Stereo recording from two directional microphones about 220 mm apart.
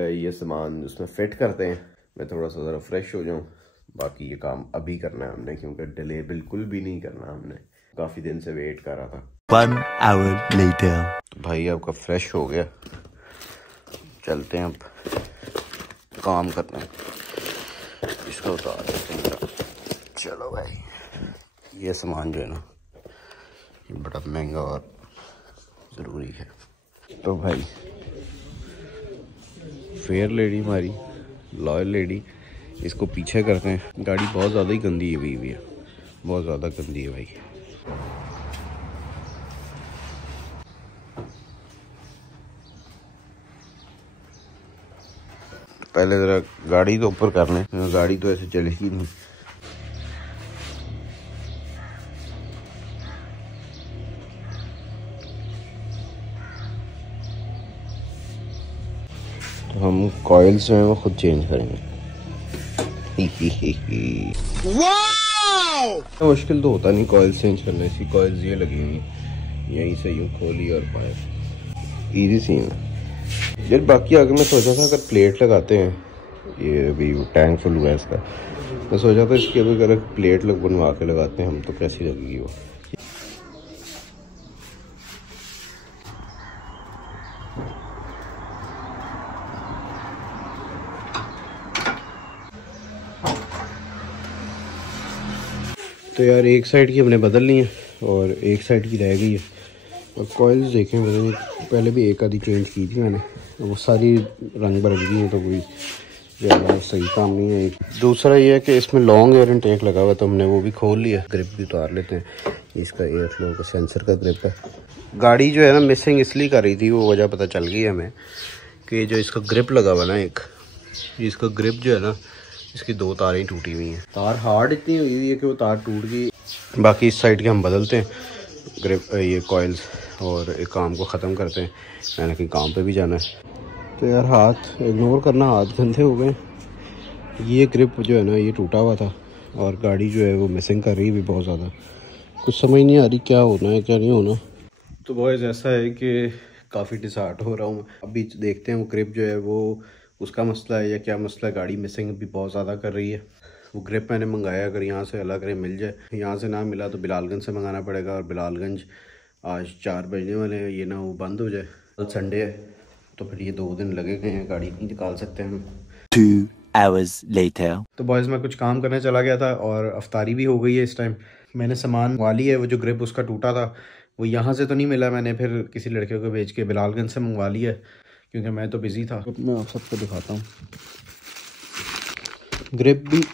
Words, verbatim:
ये सामान उसमें फिट करते हैं, मैं थोड़ा सा ज़रा फ्रेश हो जाऊँ। बाकी ये काम अभी करना है हमने, क्योंकि डिले बिल्कुल भी नहीं करना हमने, काफ़ी दिन से वेट कर रहा था। One hour later. भाई आपका फ्रेश हो गया, चलते हैं अब काम करते हैं। इसको उतार देते हैं। चलो भाई, ये सामान जो है ना बड़ा महंगा और ज़रूरी है। तो भाई फेयर लेडी हमारी लॉयल लेडी, इसको पीछे करते हैं। गाड़ी बहुत ज़्यादा ही गंदी हुई हुई है, बहुत ज़्यादा गंदी है भाई। पहले ज़रा गाड़ी तो ऊपर कर लें, गाड़ी तो ऐसे चलेगी नहीं। तो हम कॉइल्स जो हैं वो खुद चेंज करेंगे। ही ही ही ही। वाओ! मुश्किल तो होता नहीं कॉइल्स चेंज करने, इसकी कॉइल्स ये लगी हुई, यहीं से यूँ खोली और पाए, इजी सीन यार। बाकी आगे मैं सोचा था अगर प्लेट लगाते हैं, ये अभी टैंक फुल हुआ है इसका, मैं सोचा था इसके अगर प्लेट लग बनवा के लगाते हैं हम तो कैसी लगेगी वो। तो यार एक साइड की हमने बदल ली है और एक साइड की रह गई है। और कॉइल्स देखें, पहले भी एक आधी चेंज की थी मैंने, वो सारी रंग बिरंगी हैं, तो कोई ज़्यादा सही काम नहीं है। दूसरा ये है कि इसमें लॉन्ग एयर इनटेक लगा हुआ, तो हमने वो भी खोल लिया। ग्रिप भी उतार लेते हैं, इसका एयर फ्लो का सेंसर का ग्रिप है। गाड़ी जो है ना मिसिंग इसलिए कर रही थी, वो वजह पता चल गई हमें कि जो इसका ग्रिप लगा हुआ ना, एक इसका ग्रिप जो है ना, इसकी दो तारें टूटी हुई हैं। तार हार्ड इतनी हुई हुई है कि वो तार टूट गई। बाकी इस साइड के हम बदलते हैं ग्रिप, ये कॉइल्स, और एक काम को ख़त्म करते हैं। मैंने कहीं काम पे भी जाना है। तो यार हाथ इग्नोर करना, हाथ गंदे हो गए। ये ग्रिप जो है ना ये टूटा हुआ था और गाड़ी जो है वो मिसिंग कर रही भी बहुत ज़्यादा। कुछ समझ नहीं आ रही क्या होना है क्या नहीं होना। तो बॉयज़ ऐसा है कि काफ़ी डिसहार्ट हो रहा हूँ। अभी देखते हैं वो ग्रिप जो है वो उसका मसला है या क्या मसला है। गाड़ी मिसिंग भी बहुत ज़्यादा कर रही है। वो ग्रिप मैंने मंगाया, अगर यहाँ से अल्लाह करे मिल जाए। यहाँ से ना मिला तो बिलालगंज से मंगाना पड़ेगा, और बिलालगंज आज चार बजने वाले हैं, ये ना वो बंद हो जाए। कल संडे है तो फिर ये दो दिन लगे गए हैं, गाड़ी नहीं निकाल सकते हम। Two hours later. तो बॉयज़ मैं कुछ काम करने चला गया था और अफ्तारी भी हो गई है इस टाइम। मैंने सामान वाली है, वो जो ग्रिप उसका टूटा था वो यहाँ से तो नहीं मिला, मैंने फिर किसी लड़के को भेज के बिलालगंज से मंगवा लिया क्योंकि मैं तो बिज़ी था। तो मैं आप सबको दिखाता हूँ। ग्रिप भी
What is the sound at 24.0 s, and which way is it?
Speech, centre (ahead or behind).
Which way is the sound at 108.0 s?
5° right (ahead or behind).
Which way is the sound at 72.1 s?
10° right (ahead or behind).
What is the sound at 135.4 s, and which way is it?
A man's voice, 30° right (ahead or behind).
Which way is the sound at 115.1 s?
10° left (ahead or behind).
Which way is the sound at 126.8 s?
Centre (ahead or behind).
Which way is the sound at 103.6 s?
55° left (ahead or behind).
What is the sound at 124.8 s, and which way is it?
Speech, 20° left (ahead or behind).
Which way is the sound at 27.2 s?
15° right (ahead or behind).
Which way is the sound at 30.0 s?
Centre (ahead or behind).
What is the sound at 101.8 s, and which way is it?
Speech, 5° right (ahead or behind).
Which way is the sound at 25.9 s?
5° left (ahead or behind).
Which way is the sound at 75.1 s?
5° right (ahead or behind).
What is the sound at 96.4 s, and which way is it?
Speech, 5° right (ahead or behind).